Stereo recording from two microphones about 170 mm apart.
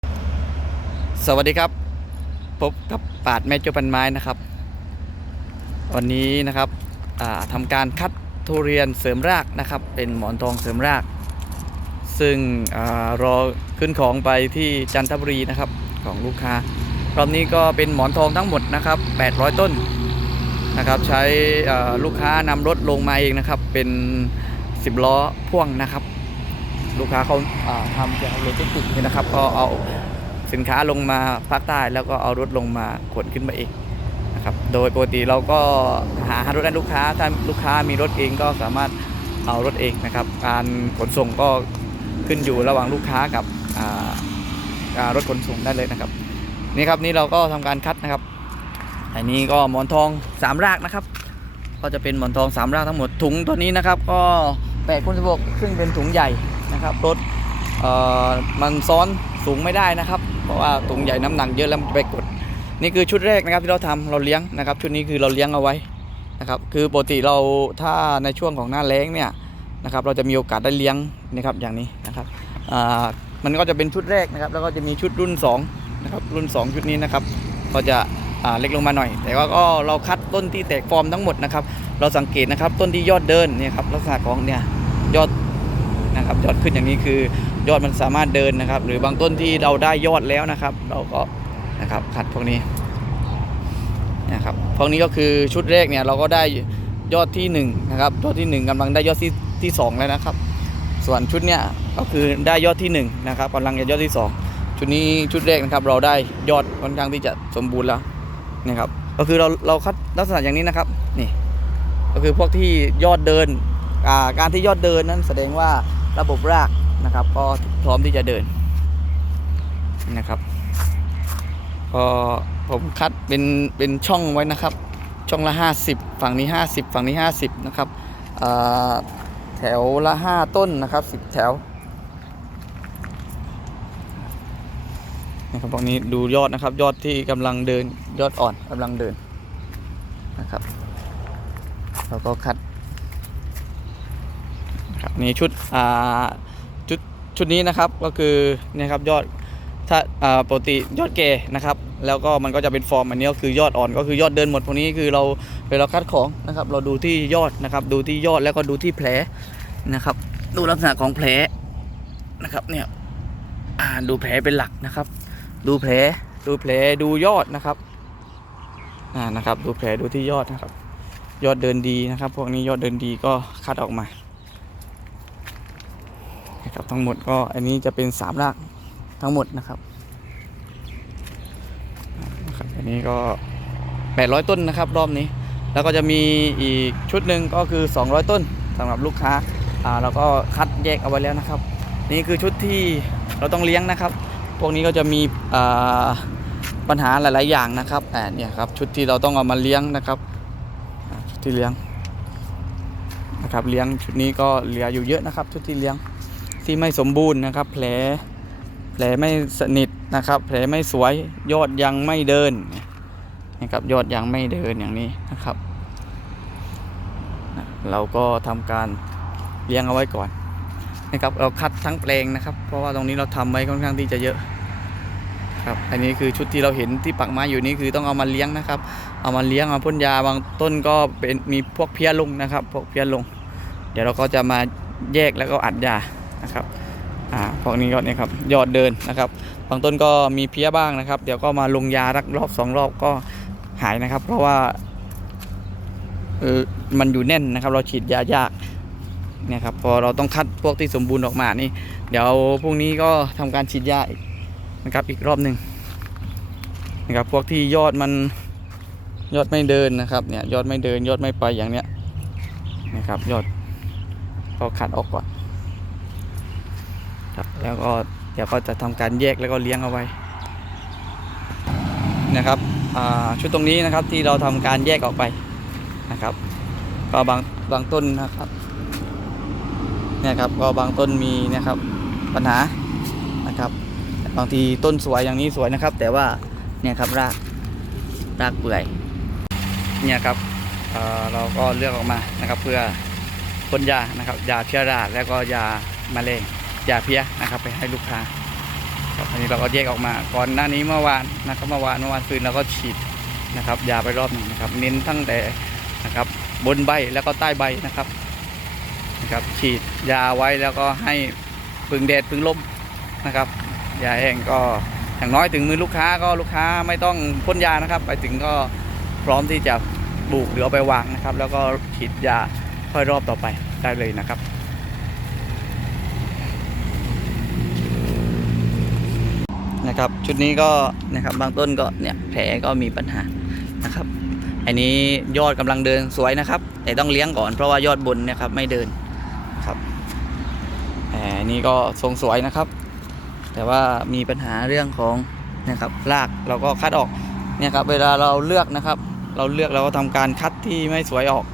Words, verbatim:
สวัสดีครับพบกับปราชญ์แม่โจ้พันไม้นะครับวันนี้นะครับทำการคัดทุเรียนเสริมรากนะครับเป็นหมอนทองเสริมรากซึ่งอรอขึ้นของไปที่จันทบุรีนะครับของลูกค้ารอบนี้ก็เป็นหมอนทองทั้งหมดนะครับแปดร้อยต้นนะครับใช้ลูกค้านำรถลงมาเองนะครับเป็นสิบล้อพ่วงนะครับลูกค้าเขาทำเกี่ยวกับโลจิสติกส์นะครับก็เอาสินค้าลงมาภาคใต้แล้วก็เอารถลงมาขนขึ้นมาเองนะครับโดยปกติเราก็หารถให้ลูกค้าถ้าลูกค้ามีรถเองก็สามารถเอารถเองนะครับการขนส่งก็ขึ้นอยู่ระหว่างลูกค้ากับรถขนส่งได้เลยนะครับนี่ครับนี่เราก็ทำการคัดนะครับอันนี้ก็หมอนทองสามรากนะครับก็จะเป็นหมอนทองสามรากทั้งหมดถุงตัวนี้นะครับก็แปดคูณสิบหกซึ่งเป็นถุงใหญ่นะครับรถมันซ้อนสูงไม่ได้นะครับเพราะว่าถุงใหญ่น้ำหนักเยอะแล้วมันจะไปกดนี่คือชุดแรกนะครับที่เราทำเราเลี้ยงนะครับชุดนี้คือเราเลี้ยงเอาไว้นะครับคือปกติเราถ้าในช่วงของหน้าแล้งเนี่ยนะครับเราจะมีโอกาสได้เลี้ยงนะครับอย่างนี้นะครับมันก็จะเป็นชุดแรกนะครับแล้วก็จะมีชุดรุ่นสองนะครับรุ่นสองชุดนี้นะครับก็จะเล็กลงมาหน่อยแต่ว่าก็เราคัดต้นที่แตกฟอร์มทั้งหมดนะครับเราสังเกตนะครับต้นที่ยอดเดินเนี่ยครับลักษณะของเนี่ยยอดนะครับยอดขึ้นอย่างนี้คือยอดมันสามารถเดินนะครับหรือบางต้นที่เราได้ยอดแล้วนะครับเราก็นะครับคัดพวกนี้นะครับพวกนี้ก็คือชุดแรกเนี่ยเราก็ได้ยอดที่หนึ่งนะครับยอดที่หนึ่งกำลังได้ยอดที่ที่สองแล้วนะครับส่วนชุดเนี้ยก็คือได้ยอดที่หนึ่งนะครับกำลังจะยอดที่สองชุดนี้ชุดแรกนะครับเราได้ยอดค่อนข้างที่จะสมบูรณ์แล้วนะครับก็คือเราเราคัดลักษณะอย่างนี้นะครับนี่ก็คือพวกที่ยอดเดินการที่ยอดเดินนั้นแสดงว่าระบบรากนะครับก็พร้อมที่จะเดินนะครับก็ผมคัดเป็นเป็นช่องไว้นะครับช่องละห้าสิบฝั่งนี้ห้าสิบฝั่งนี้ห้าสิบนะครับแถวละห้าต้นนะครับสิบแถวนะครับตรงนี้ดูยอดนะครับยอดที่กำลังเดินยอดอ่อนกำลังเดินนะครับเราก็คัดครับนี่ชุดอ่าชุดชุดนี้นะครับก็คือเนี่ยครับยอดถ้าอ่าปกติยอดแก่นะครับแล้วก็มันก็จะเป็นฟอร์มอันนี้ก็คือยอดอ่อนก็คือยอดเดินหมดพวกนี้คือเราเวลาคัดของนะครับเราดูที่ยอดนะครับดูที่ยอดแล้วก็ดูที่แผลนะครับดูลักษณะของแผลนะครับเนี่ยอ่าดูแผลเป็นหลักนะครับดูแผลดูแผลดูยอดนะครับอ่านะครับดูแผลดูที่ยอดนะครับยอดเดินดีนะครับพวกนี้ยอดเดินดีก็คัดออกมานะครับทั้งหมดก็อันนี้จะเป็นสามรากทั้งหมดนะครับ นะครับอันนี้ก็แปดร้อยต้นนะครับรอบนี้แล้วก็จะมีอีกชุดหนึ่งก็คือสองร้อยต้นสำหรับลูกค้าอ่าเราก็คัดแยกเอาไว้แล้วนะครับนี่คือชุดที่เราต้องเลี้ยงนะครับพวกนี้ก็จะมีอ่าปัญหาหลายๆอย่างนะครับอ่าเนี่ยครับชุดที่เราต้องเอามาเลี้ยงนะครับชุดที่เลี้ยงนะครับเลี้ยงชุดนี้ก็เหลืออยู่เยอะนะครับชุดที่เลี้ยงที่ไม่สมบูรณ์นะครับแผลแผลไม่สนิทนะครับแผลไม่สวยยอดยังไม่เดินนะครับยอดยังไม่เดินอย่างนี้นะครับเราก็ทำการเลี้ยงเอาไว้ก่อนนะครับเราคัดทั้งแปลงนะครับเพราะว่าตรงนี้เราทำไว้ค่อนข้างที่จะเยอะครับอันนี้คือชุดที่เราเห็นที่ปักไม้อยู่นี้คือต้องเอามาเลี้ยงนะครับเอามาเลี้ยงเอาพ่นยาบางต้นก็เป็นมีพวกเพี้ยลงนะครับพวกเพี้ยลงเดี๋ยวเราก็จะมาแยกแล้วก็อัดยานะครับอ่าพวกนี้ก็เนี่ยครับยอดเดินนะครับบางต้นก็มีเพี้ยบ้างนะครับเดี๋ยวก็มาลงยารักรอบสองรอบก็หายนะครับเพราะว่ามันอยู่แน่นนะครับเราฉีดยายากเนี่ยครับพอเราต้องคัดพวกที่สมบูรณ์ออกมานี่เดี๋ยวพรุ่งนี้ก็ทำการฉีดยาอีกนะครับอีกรอบหนึ่งนะครับพวกที่ยอดมันยอดไม่เดินนะครับเนี่ยยอดไม่เดินยอดไม่ไปอย่างเนี้ยนะครับยอดก็คัดออกก่อนครับแล้วก็เดี๋ยวก็จะทำการแยกแล้วก็เลี้ยงเอาไว้นะครับชุดตรงนี้นะครับที่เราทำการแยกออกไปนะครับก็บางบางต้นนะครับเนี่ยครับก็บางต้นมีนะครับปัญหานะครับบางทีต้นสวยอย่างนี้สวยนะครับแต่ว่าเนี่ยครับรากรากเปื่อยเนี่ยครับ เ, เราก็เลือกออกมานะครับเพื่อพ่นยานะครับยาเพี้ยราแล้วก็ยาแมลงยาเพี้ยนะครับไปให้ลูกค้าครับอันนี้เราก็แยกออกมาก่อนหน้านี้เมื่อวานนะครับเมื่อวานเมื่อวานคืนเราก็ฉีดนะครับยาไปรอบหนึ่งนะครับเน้นตั้งแต่นะครับบนใบแล้วก็ใต้ใบนะครับนะครับฉีดยาไว้แล้วก็ให้พึ่งแดดพึ่งลมนะครับยาแห้งก็อย่างน้อยถึงมือลูกค้าก็ลูกค้าไม่ต้องพ่นยานะครับไปถึงก็พร้อมที่จะปลูกหรือเอาไปวางนะครับแล้วก็ฉีดยาค่อยรอบต่อไปได้เลยนะครับนะครับชุดนี้ก็นะครับบางต้นก็เนี่ยแผลก็มีปัญหานะครับอันนี้ยอดกำลังเดินสวยนะครับแต่ต้องเลี้ยงก่อนเพราะว่ายอดบนเนี่ยครับไม่เดินครับอันนี้ก็ทรงสวยนะครับแต่ว่ามีปัญหาเรื่องของนะครับรากเราก็คัดออกเนี่ยครับเวลาเราเลือกนะครับเราเลือกเราก็ทำการคัดที่ไม่สวยออก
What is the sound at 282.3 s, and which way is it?
Speech, 5° right (ahead or behind).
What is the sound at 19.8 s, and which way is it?
Vehicle, 35° left (ahead or behind).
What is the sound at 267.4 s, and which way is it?
Speech, centre (ahead or behind).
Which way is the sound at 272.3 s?
5° left (ahead or behind).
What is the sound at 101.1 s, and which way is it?
Speech, 20° left (ahead or behind).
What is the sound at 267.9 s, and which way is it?
Speech, 15° left (ahead or behind).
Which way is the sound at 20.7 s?
5° left (ahead or behind).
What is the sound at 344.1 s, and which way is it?
Speech, 15° left (ahead or behind).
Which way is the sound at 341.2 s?
Centre (ahead or behind).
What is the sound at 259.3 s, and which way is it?
Speech, centre (ahead or behind).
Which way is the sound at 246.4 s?
15° left (ahead or behind).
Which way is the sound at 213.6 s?
10° left (ahead or behind).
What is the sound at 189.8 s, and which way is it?
Speech, 15° left (ahead or behind).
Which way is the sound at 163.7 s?
Centre (ahead or behind).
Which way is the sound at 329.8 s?
Centre (ahead or behind).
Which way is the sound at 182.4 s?
10° right (ahead or behind).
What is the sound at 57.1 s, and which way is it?
Vehicle, 30° left (ahead or behind).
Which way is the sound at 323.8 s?
5° left (ahead or behind).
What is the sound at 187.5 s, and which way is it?
Speech, 10° left (ahead or behind).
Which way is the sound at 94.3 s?
5° left (ahead or behind).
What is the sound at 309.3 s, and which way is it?
Speech, 5° left (ahead or behind).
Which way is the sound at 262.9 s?
10° left (ahead or behind).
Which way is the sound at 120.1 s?
10° left (ahead or behind).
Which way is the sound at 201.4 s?
15° left (ahead or behind).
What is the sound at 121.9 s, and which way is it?
Speech, 10° left (ahead or behind).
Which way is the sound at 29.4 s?
10° left (ahead or behind).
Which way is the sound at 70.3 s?
10° left (ahead or behind).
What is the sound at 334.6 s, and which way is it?
Speech, 5° left (ahead or behind).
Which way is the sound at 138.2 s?
10° right (ahead or behind).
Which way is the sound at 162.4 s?
5° left (ahead or behind).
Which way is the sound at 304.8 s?
5° left (ahead or behind).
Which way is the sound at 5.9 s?
10° left (ahead or behind).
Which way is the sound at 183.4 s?
50° left (ahead or behind).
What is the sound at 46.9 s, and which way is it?
Speech, 5° left (ahead or behind).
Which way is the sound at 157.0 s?
5° left (ahead or behind).